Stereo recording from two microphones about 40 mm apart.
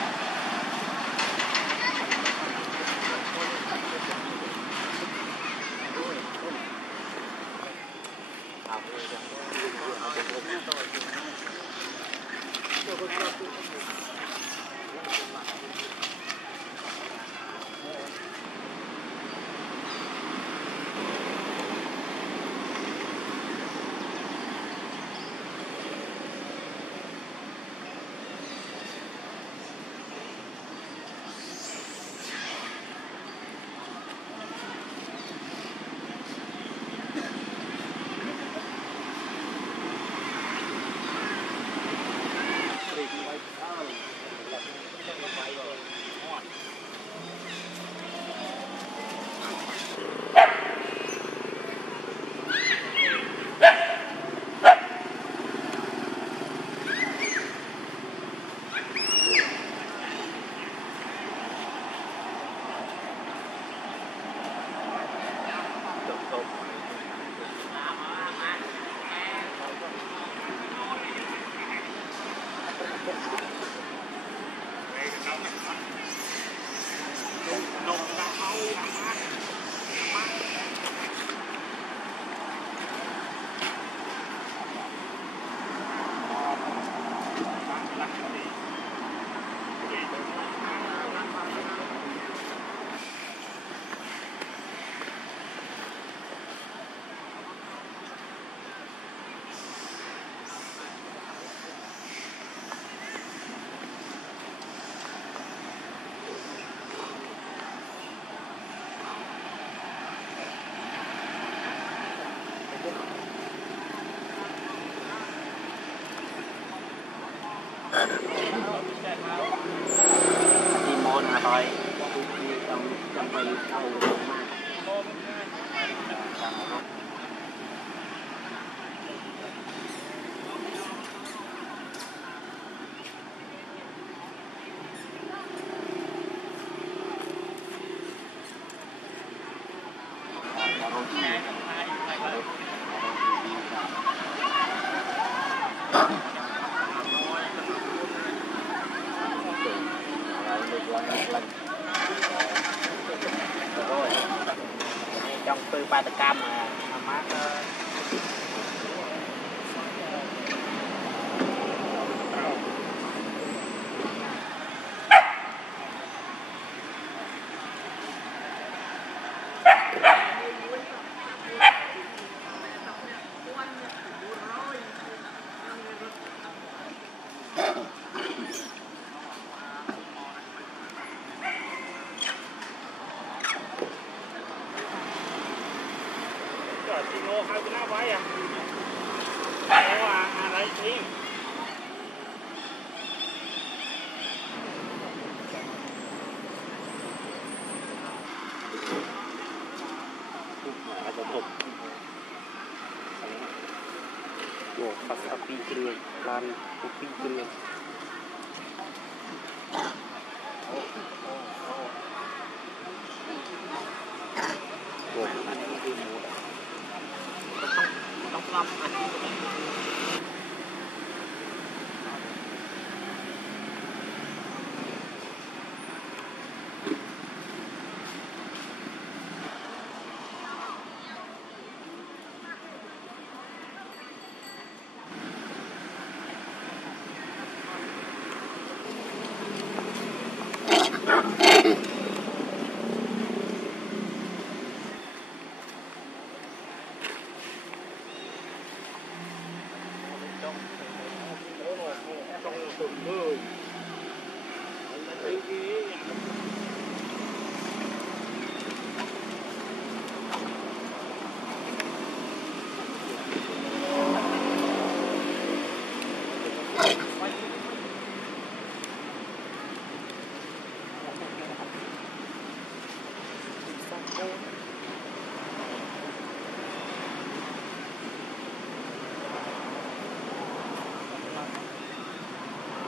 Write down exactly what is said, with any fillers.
trong tư ba tờ cam mà mát Tino hai cái nào vậy à? Ô à, à đấy đi. Ủa, phát ra pi kêu, lan pi kêu. Ủa, Hãy subscribe cho kênh Ghiền Mì Gõ để không bỏ lỡ những video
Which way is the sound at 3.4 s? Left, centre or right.
Centre.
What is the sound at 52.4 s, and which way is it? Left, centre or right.
Wild animals, left.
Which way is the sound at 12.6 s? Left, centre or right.
Right.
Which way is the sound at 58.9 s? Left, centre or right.
Left.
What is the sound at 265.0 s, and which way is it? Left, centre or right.
Vehicle, left.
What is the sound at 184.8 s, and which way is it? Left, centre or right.
Vehicle, right.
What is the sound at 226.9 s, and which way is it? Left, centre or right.
Vehicle, right.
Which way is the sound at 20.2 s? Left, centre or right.
Right.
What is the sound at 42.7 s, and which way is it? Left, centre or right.
Vehicle, centre.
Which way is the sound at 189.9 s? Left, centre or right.
Right.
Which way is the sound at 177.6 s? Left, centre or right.
Right.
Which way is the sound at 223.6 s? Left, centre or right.
Right.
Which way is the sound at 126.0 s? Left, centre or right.
Centre.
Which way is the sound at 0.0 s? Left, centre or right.
Centre.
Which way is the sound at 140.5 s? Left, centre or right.
Centre.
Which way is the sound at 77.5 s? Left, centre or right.
Right.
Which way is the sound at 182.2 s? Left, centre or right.
Left.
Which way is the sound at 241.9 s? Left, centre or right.
Left.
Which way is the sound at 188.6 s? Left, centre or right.
Right.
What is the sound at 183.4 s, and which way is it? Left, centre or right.
Vehicle, left.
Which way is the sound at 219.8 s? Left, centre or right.
Left.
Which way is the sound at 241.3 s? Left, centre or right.
Centre.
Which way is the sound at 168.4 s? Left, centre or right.
Right.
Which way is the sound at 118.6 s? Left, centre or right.
Right.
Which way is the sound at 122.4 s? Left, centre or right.
Right.